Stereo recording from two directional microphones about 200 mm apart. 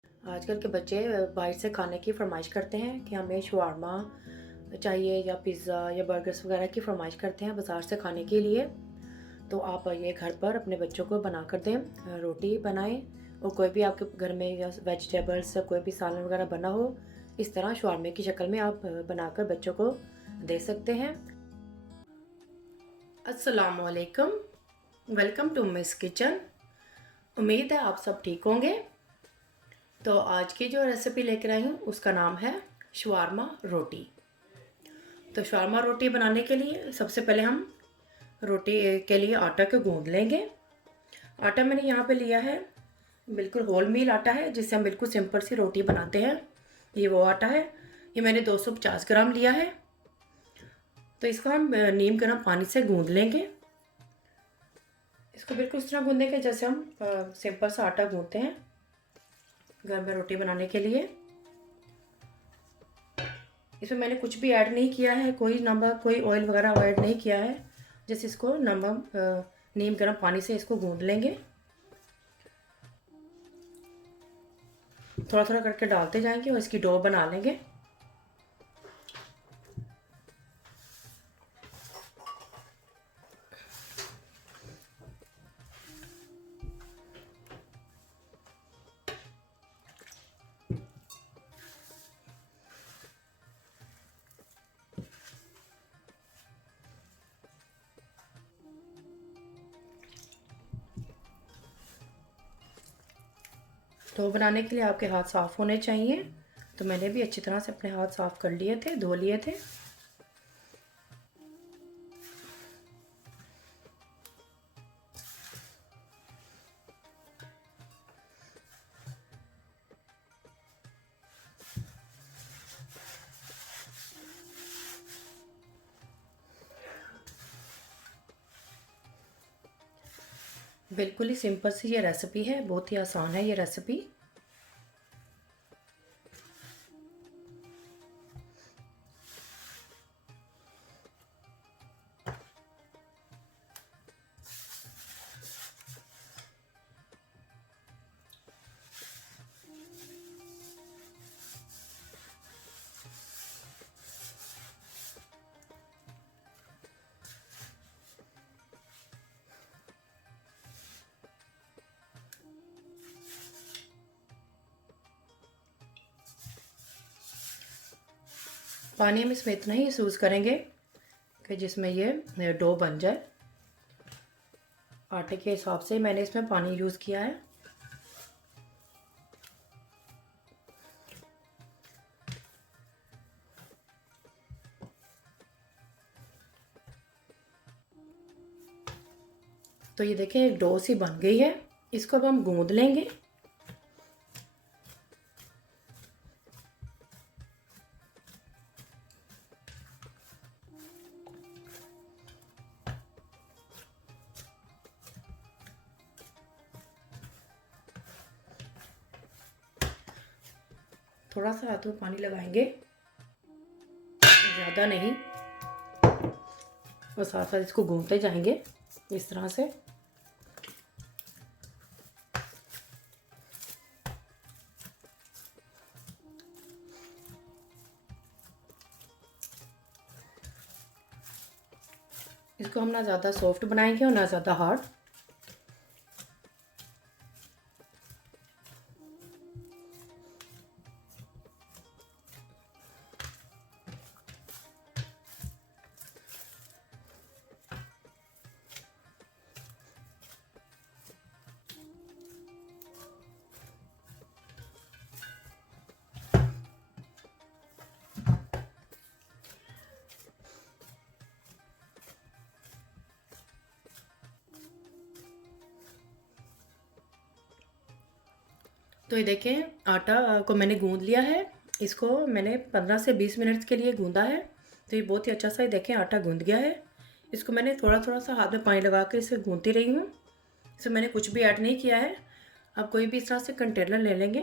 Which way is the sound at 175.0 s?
35° right (ahead or behind).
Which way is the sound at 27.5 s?
40° right (ahead or behind).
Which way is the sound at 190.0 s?
45° right (ahead or behind).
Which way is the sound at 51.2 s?
50° right (ahead or behind).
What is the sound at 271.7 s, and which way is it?
Speech, 45° right (ahead or behind).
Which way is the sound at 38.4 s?
70° right (ahead or behind).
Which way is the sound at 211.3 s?
45° right (ahead or behind).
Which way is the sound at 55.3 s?
35° right (ahead or behind).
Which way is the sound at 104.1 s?
45° right (ahead or behind).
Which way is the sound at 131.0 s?
40° right (ahead or behind).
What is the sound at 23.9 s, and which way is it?
A woman's voice, 75° right (ahead or behind).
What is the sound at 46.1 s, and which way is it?
A woman's voice, 75° right (ahead or behind).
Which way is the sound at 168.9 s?
45° right (ahead or behind).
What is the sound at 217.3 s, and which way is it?
Speech, 35° right (ahead or behind).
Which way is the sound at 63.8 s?
40° right (ahead or behind).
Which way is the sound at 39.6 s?
50° right (ahead or behind).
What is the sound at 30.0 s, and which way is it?
Speech, 35° right (ahead or behind).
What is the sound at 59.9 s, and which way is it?
Speech, 40° right (ahead or behind).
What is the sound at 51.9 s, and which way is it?
Speech, 75° right (ahead or behind).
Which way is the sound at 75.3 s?
40° right (ahead or behind).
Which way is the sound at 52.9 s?
55° right (ahead or behind).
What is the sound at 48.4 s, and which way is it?
Speech, 75° right (ahead or behind).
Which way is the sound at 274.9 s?
50° right (ahead or behind).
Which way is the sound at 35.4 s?
65° right (ahead or behind).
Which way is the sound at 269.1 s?
55° right (ahead or behind).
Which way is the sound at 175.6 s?
25° right (ahead or behind).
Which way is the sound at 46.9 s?
50° right (ahead or behind).